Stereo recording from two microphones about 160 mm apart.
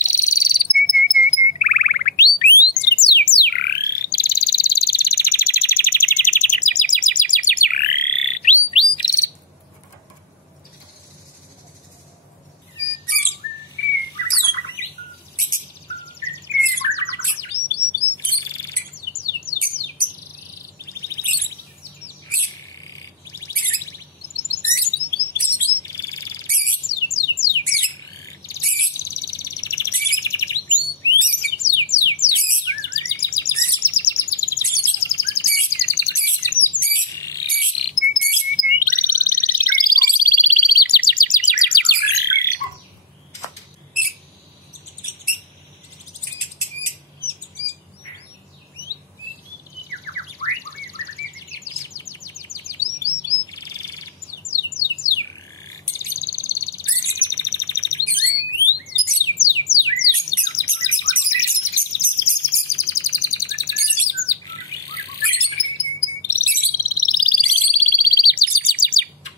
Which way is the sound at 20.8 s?
20° left (ahead or behind).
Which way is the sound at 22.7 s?
20° left (ahead or behind).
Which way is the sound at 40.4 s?
45° left (ahead or behind).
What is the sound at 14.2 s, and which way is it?
Bird, 65° right (ahead or behind).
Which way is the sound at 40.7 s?
70° left (ahead or behind).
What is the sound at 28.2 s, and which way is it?
Bird, 20° left (ahead or behind).